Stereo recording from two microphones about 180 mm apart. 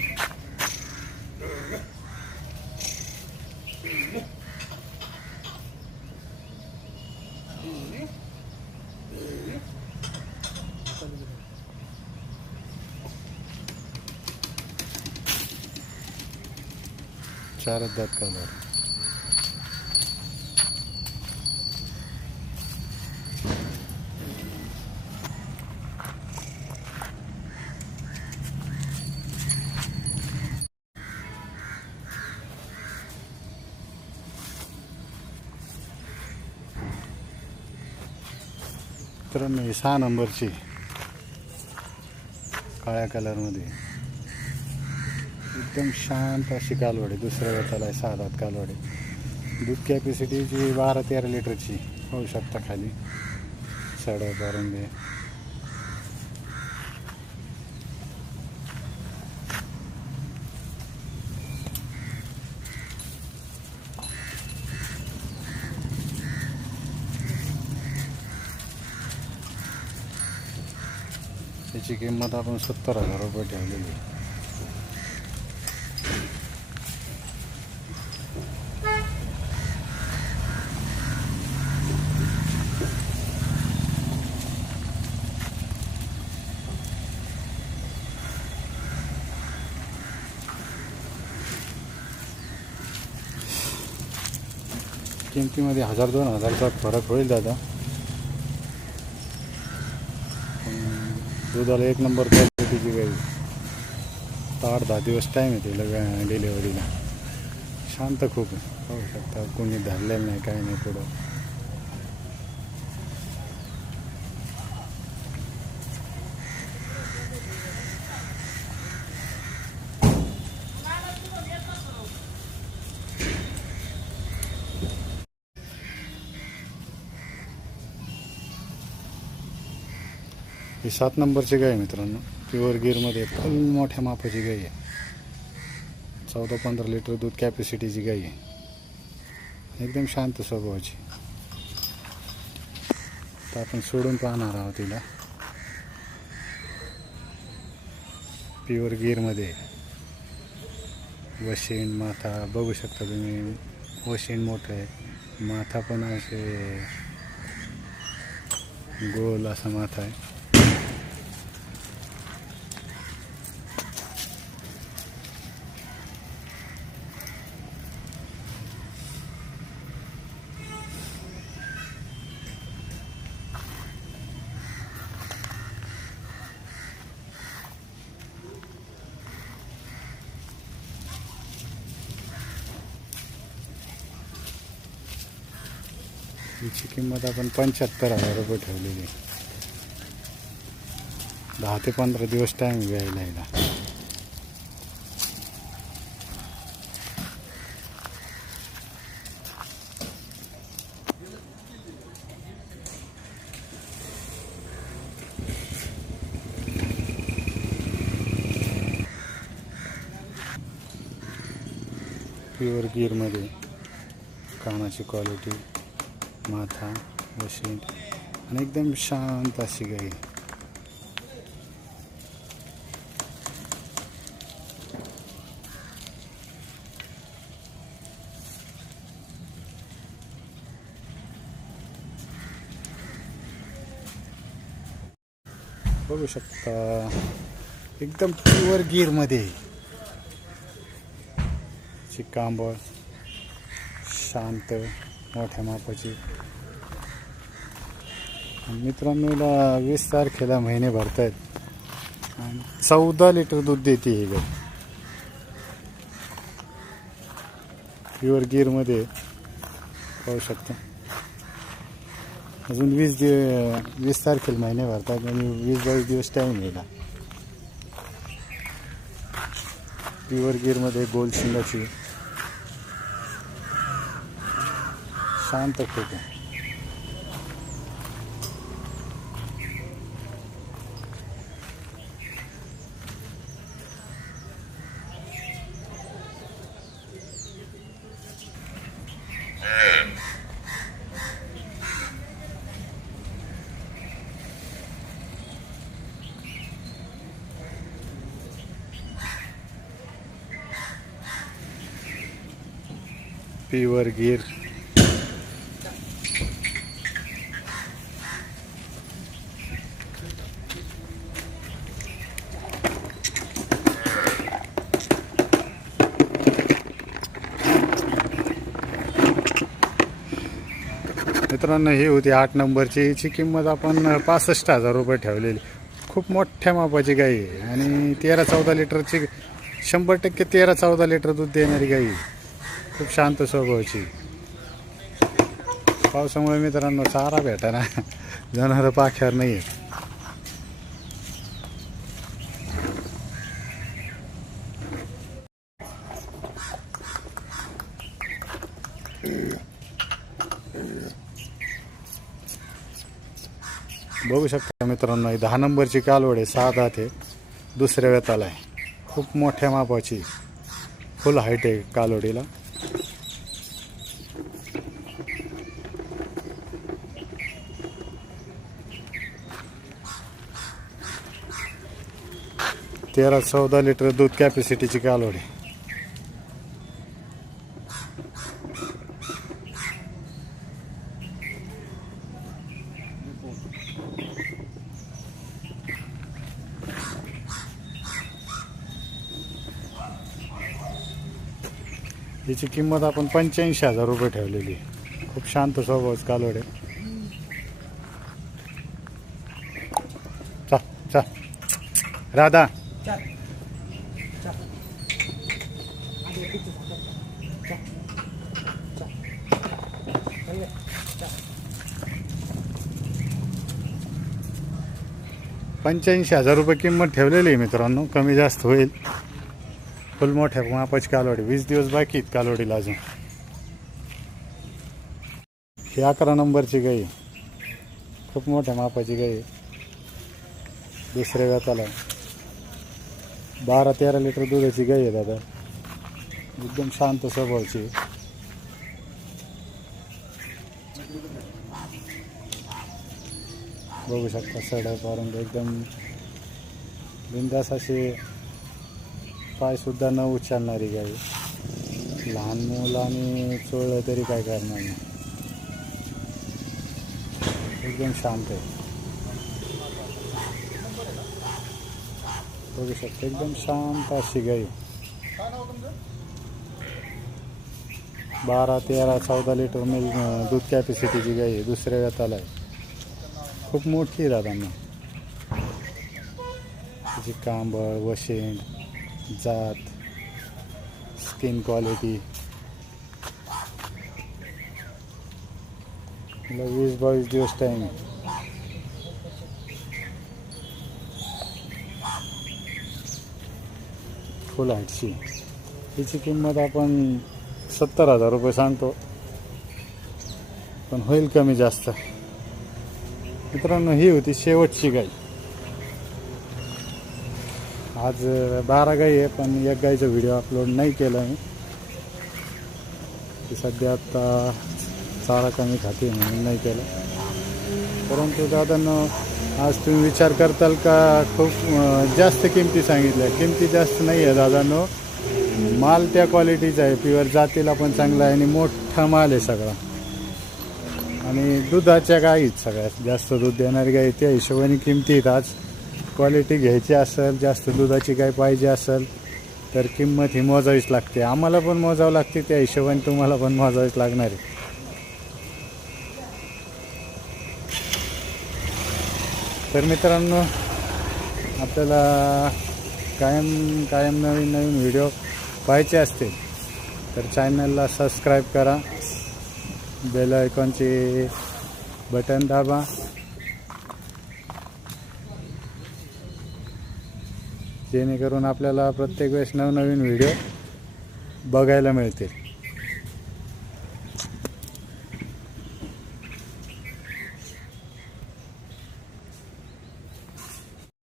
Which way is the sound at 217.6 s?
55° left (ahead or behind).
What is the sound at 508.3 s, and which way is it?
Speech, 25° left (ahead or behind).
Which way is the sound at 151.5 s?
5° left (ahead or behind).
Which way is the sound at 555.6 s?
10° left (ahead or behind).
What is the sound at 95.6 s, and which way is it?
Speech, centre (ahead or behind).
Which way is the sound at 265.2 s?
Centre (ahead or behind).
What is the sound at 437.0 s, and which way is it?
Speech, 20° left (ahead or behind).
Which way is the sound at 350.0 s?
60° right (ahead or behind).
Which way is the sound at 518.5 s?
25° left (ahead or behind).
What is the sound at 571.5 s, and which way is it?
Speech, 10° left (ahead or behind).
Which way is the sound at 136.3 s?
Centre (ahead or behind).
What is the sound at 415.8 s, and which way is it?
Speech, 5° left (ahead or behind).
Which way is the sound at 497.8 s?
15° left (ahead or behind).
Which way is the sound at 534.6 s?
15° left (ahead or behind).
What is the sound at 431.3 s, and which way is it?
Speech, 15° left (ahead or behind).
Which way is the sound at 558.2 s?
5° left (ahead or behind).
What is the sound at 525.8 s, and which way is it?
Speech, 5° left (ahead or behind).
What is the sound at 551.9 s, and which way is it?
Speech, 15° left (ahead or behind).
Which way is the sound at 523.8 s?
5° left (ahead or behind).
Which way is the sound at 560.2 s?
5° left (ahead or behind).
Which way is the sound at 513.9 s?
30° left (ahead or behind).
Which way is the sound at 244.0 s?
10° left (ahead or behind).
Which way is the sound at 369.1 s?
Centre (ahead or behind).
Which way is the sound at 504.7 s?
30° left (ahead or behind).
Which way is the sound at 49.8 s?
10° left (ahead or behind).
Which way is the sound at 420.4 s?
10° left (ahead or behind).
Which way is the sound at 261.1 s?
15° right (ahead or behind).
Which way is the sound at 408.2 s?
50° right (ahead or behind).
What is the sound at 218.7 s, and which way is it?
Speech, 5° left (ahead or behind).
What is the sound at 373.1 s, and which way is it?
Speech, centre (ahead or behind).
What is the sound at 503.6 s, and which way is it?
Speech, 15° left (ahead or behind).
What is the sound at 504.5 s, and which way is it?
Speech, 10° left (ahead or behind).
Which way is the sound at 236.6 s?
Centre (ahead or behind).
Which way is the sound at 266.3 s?
5° left (ahead or behind).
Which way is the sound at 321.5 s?
Centre (ahead or behind).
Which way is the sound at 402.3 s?
5° left (ahead or behind).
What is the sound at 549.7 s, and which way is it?
Speech, 10° left (ahead or behind).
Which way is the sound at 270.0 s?
10° left (ahead or behind).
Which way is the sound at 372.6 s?
Centre (ahead or behind).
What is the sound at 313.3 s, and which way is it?
Music, 40° left (ahead or behind).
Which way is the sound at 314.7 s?
35° left (ahead or behind).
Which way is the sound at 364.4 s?
50° right (ahead or behind).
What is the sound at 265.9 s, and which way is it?
Speech, 15° left (ahead or behind).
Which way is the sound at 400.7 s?
5° left (ahead or behind).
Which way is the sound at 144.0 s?
Centre (ahead or behind).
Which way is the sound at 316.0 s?
55° left (ahead or behind).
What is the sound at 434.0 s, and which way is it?
Speech, 15° left (ahead or behind).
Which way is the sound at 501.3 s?
15° left (ahead or behind).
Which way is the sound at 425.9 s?
20° left (ahead or behind).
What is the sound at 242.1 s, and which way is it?
Speech, 10° left (ahead or behind).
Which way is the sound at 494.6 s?
20° left (ahead or behind).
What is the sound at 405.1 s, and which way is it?
Cricket, 75° right (ahead or behind).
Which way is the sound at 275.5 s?
Centre (ahead or behind).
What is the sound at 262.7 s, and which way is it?
Speech, 10° left (ahead or behind).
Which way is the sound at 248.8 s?
15° left (ahead or behind).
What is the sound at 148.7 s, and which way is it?
Speech, 5° left (ahead or behind).